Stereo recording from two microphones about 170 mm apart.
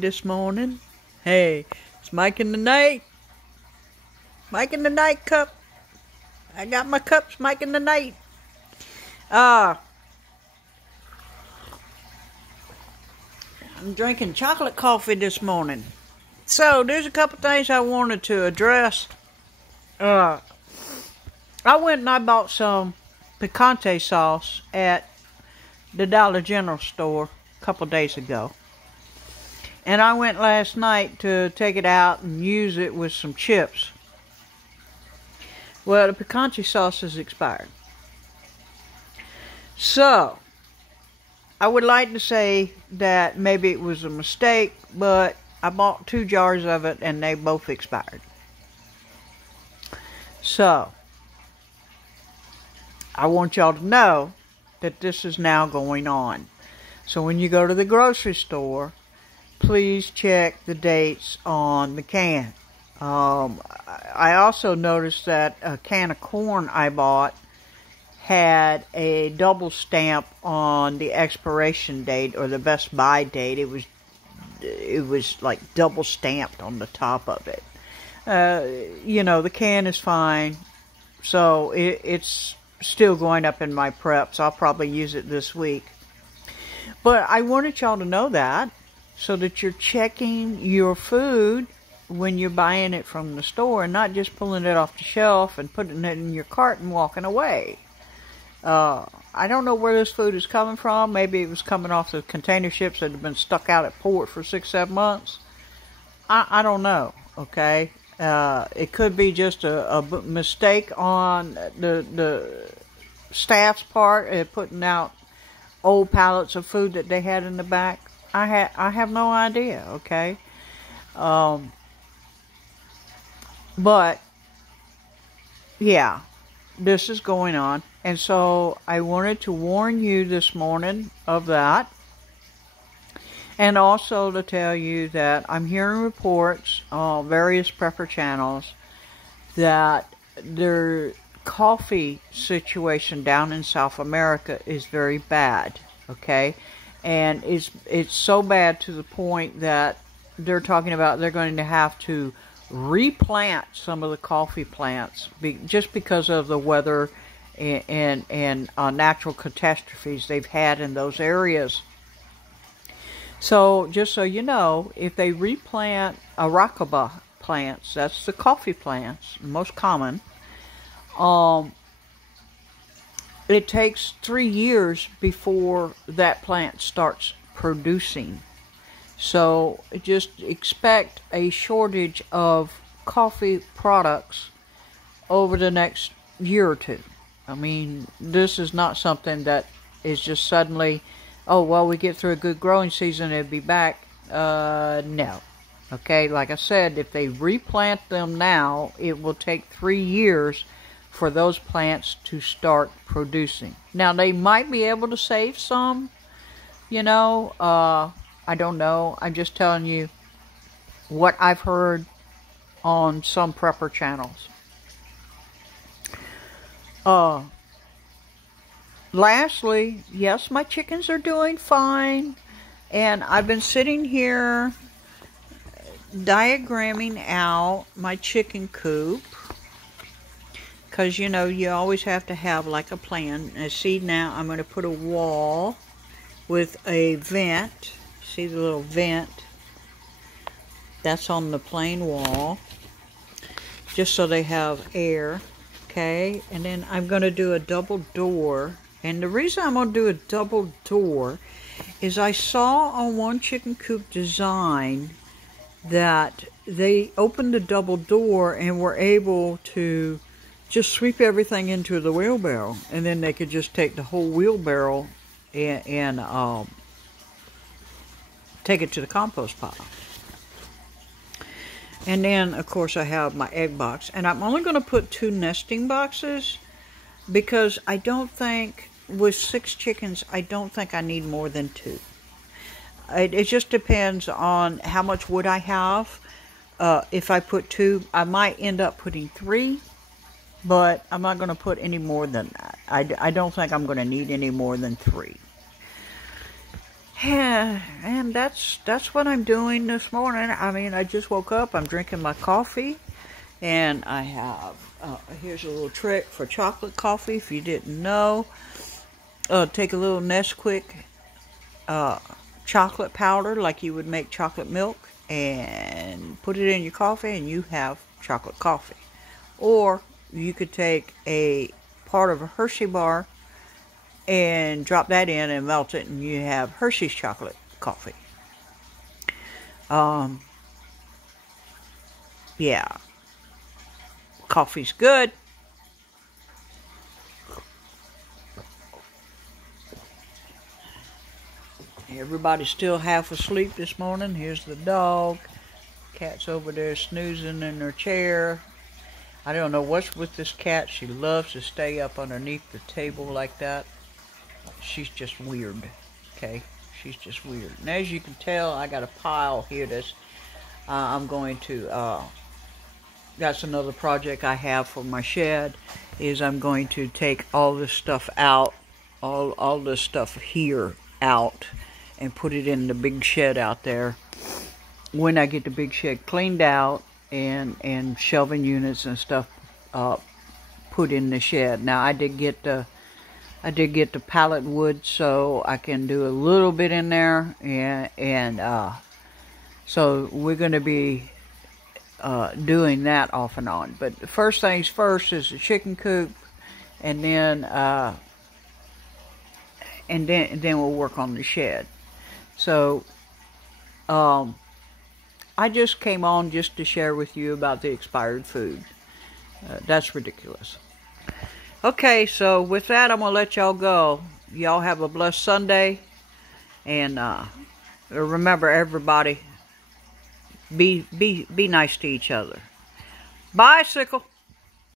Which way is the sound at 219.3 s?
10° left (ahead or behind).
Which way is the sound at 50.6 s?
10° left (ahead or behind).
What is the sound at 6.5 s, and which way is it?
Speech, 5° right (ahead or behind).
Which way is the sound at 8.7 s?
5° left (ahead or behind).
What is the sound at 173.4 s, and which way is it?
Speech, 25° left (ahead or behind).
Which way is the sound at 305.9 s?
15° right (ahead or behind).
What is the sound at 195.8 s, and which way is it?
Speech, 10° left (ahead or behind).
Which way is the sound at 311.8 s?
5° left (ahead or behind).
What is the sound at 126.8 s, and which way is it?
Speech, 25° left (ahead or behind).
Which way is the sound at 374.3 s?
15° left (ahead or behind).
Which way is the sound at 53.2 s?
10° left (ahead or behind).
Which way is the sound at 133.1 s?
20° left (ahead or behind).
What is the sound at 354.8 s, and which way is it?
Speech, centre (ahead or behind).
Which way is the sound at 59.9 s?
25° left (ahead or behind).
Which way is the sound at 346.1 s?
10° right (ahead or behind).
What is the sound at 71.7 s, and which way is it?
Speech, 20° left (ahead or behind).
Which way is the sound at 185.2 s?
25° left (ahead or behind).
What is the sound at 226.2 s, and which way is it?
Speech, centre (ahead or behind).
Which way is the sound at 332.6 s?
5° left (ahead or behind).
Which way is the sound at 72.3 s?
10° left (ahead or behind).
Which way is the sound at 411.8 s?
5° left (ahead or behind).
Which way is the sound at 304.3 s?
25° right (ahead or behind).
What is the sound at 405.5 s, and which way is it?
Speech, 20° left (ahead or behind).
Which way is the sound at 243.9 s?
5° left (ahead or behind).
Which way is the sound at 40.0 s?
5° left (ahead or behind).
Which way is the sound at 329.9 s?
10° left (ahead or behind).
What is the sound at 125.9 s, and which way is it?
Speech, centre (ahead or behind).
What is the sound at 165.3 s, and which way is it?
Speech, 20° left (ahead or behind).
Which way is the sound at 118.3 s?
15° left (ahead or behind).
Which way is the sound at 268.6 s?
10° left (ahead or behind).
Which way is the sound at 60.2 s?
10° left (ahead or behind).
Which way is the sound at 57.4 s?
10° left (ahead or behind).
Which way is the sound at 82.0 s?
25° left (ahead or behind).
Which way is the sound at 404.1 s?
15° left (ahead or behind).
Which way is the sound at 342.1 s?
10° right (ahead or behind).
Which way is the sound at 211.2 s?
15° left (ahead or behind).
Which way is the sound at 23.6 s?
5° left (ahead or behind).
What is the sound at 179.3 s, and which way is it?
Speech, 25° left (ahead or behind).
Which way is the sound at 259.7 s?
10° left (ahead or behind).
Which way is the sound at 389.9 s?
15° left (ahead or behind).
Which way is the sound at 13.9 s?
15° right (ahead or behind).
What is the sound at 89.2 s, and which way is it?
Speech, 20° left (ahead or behind).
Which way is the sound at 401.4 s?
10° left (ahead or behind).